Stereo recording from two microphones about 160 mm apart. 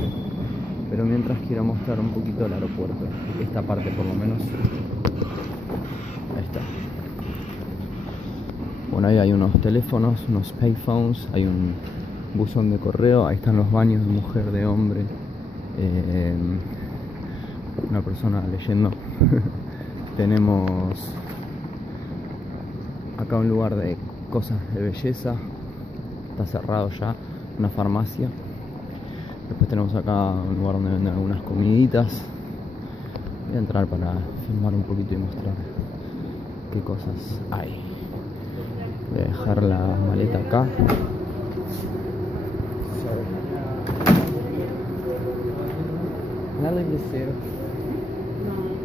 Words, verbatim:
Pero mientras quiero mostrar un poquito el aeropuerto, esta parte por lo menos. Ahí está. Bueno, ahí hay unos teléfonos, unos payphones, hay un buzón de correo, ahí están los baños de mujer, de hombre, eh, una persona leyendo. Tenemos acá un lugar de cosas de belleza, está cerrado ya, una farmacia. Después tenemos acá un lugar donde venden algunas comiditas. Voy a entrar para filmar un poquito y mostrar qué cosas hay. Voy a dejar la maleta acá. Nada de cero.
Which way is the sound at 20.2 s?
20° left (ahead or behind).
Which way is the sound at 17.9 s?
20° left (ahead or behind).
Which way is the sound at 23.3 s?
15° left (ahead or behind).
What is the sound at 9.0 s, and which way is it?
Speech, 35° left (ahead or behind).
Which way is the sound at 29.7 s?
30° left (ahead or behind).